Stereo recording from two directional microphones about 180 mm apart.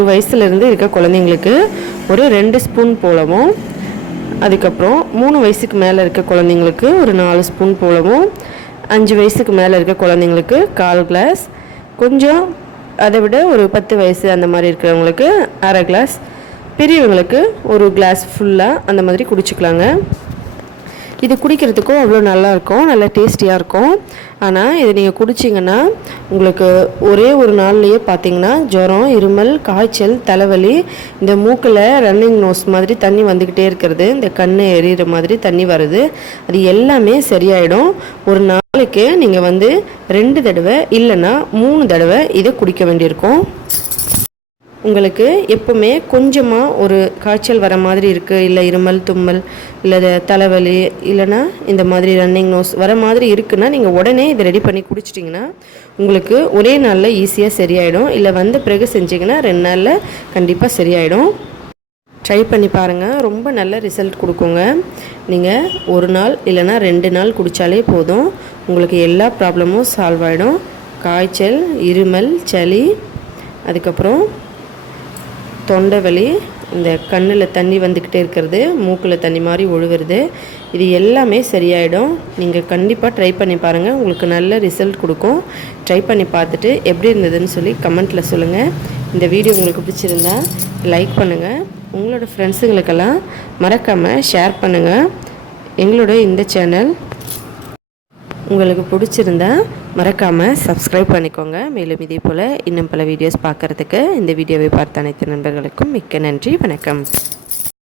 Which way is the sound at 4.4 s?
40° right (ahead or behind).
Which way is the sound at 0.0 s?
45° right (ahead or behind).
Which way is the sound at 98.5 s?
40° right (ahead or behind).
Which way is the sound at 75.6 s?
45° right (ahead or behind).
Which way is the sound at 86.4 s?
45° right (ahead or behind).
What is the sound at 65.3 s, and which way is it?
A woman's voice, 45° right (ahead or behind).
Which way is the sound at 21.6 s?
45° right (ahead or behind).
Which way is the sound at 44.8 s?
45° right (ahead or behind).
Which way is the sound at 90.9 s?
45° right (ahead or behind).